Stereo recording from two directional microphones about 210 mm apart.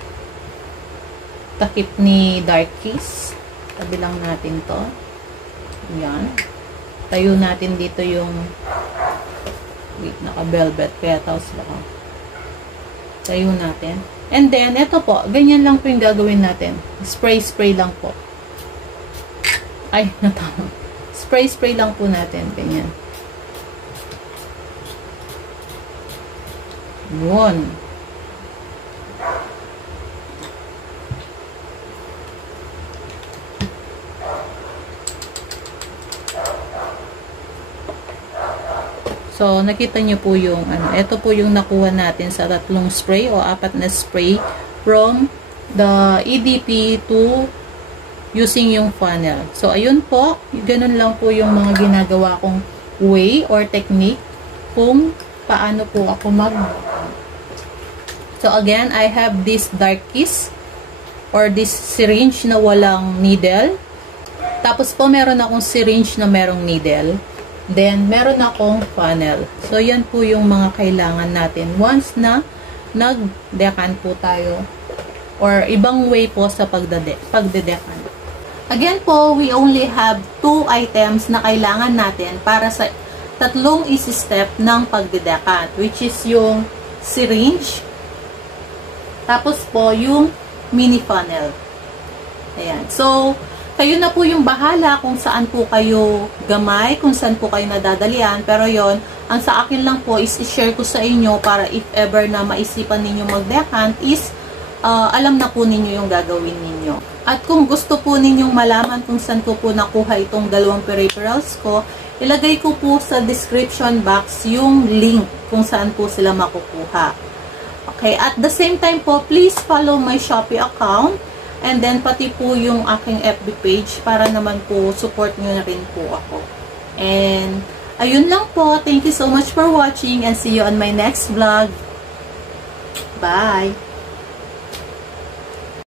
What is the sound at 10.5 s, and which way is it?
A woman's voice, 45° right (ahead or behind).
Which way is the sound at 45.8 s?
45° right (ahead or behind).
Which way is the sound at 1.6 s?
45° right (ahead or behind).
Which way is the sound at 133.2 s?
15° right (ahead or behind).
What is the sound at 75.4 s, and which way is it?
Speech, 45° right (ahead or behind).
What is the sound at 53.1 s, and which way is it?
A woman's voice, 45° right (ahead or behind).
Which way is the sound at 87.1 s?
10° right (ahead or behind).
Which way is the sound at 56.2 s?
30° right (ahead or behind).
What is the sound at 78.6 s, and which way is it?
A woman's voice, 15° right (ahead or behind).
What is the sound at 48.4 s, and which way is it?
A woman's voice, 45° right (ahead or behind).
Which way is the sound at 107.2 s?
15° right (ahead or behind).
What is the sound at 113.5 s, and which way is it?
Speech, 15° right (ahead or behind).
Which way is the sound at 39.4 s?
45° right (ahead or behind).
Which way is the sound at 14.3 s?
45° right (ahead or behind).